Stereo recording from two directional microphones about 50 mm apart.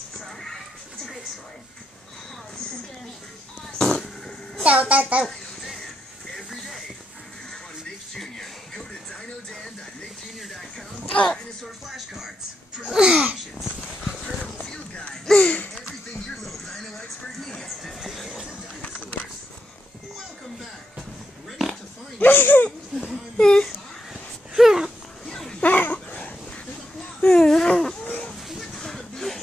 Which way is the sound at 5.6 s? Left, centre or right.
Centre.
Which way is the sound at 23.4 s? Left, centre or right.
Centre.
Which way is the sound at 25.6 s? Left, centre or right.
Left.